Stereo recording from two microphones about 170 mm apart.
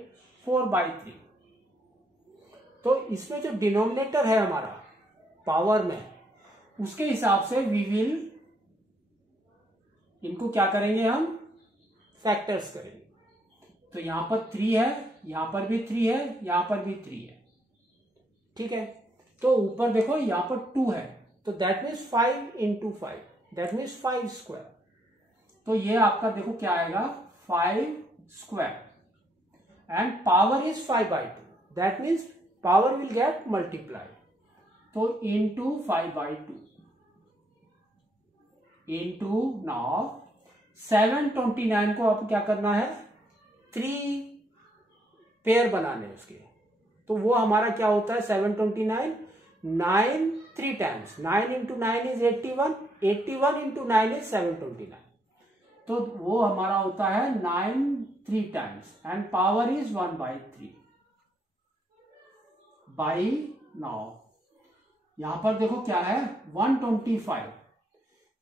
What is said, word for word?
Four by three. तो इसमें जो डिनोमिनेटर है हमारा पावर में, उसके हिसाब से वी विल इनको क्या करेंगे, हम फैक्टर्स करेंगे। तो यहां पर थ्री है, यहां पर भी थ्री है, यहां पर भी थ्री है, ठीक है। तो ऊपर देखो यहां पर टू है, तो that means five into five, that means five square. तो ये आपका देखो क्या आएगा, five square and power is five by two, that means power will get multiply. तो into five by two into now seven twenty nine को आपको क्या करना है, थ्री पेयर बनाने उसके। तो वो हमारा क्या होता है, seven twenty nine, nine three times, nine into nine is eighty one, eighty one into nine is seven twenty nine. तो वो हमारा होता है nine three times and power is one by three by now. यहां पर देखो क्या है, वन ट्वेंटी फाइव,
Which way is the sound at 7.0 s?
15° right (ahead or behind).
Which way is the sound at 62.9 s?
15° right (ahead or behind).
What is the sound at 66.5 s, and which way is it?
Speech, 20° right (ahead or behind).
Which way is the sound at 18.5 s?
25° right (ahead or behind).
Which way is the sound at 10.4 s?
15° right (ahead or behind).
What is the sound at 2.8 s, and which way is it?
Speech, 20° right (ahead or behind).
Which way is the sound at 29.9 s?
20° right (ahead or behind).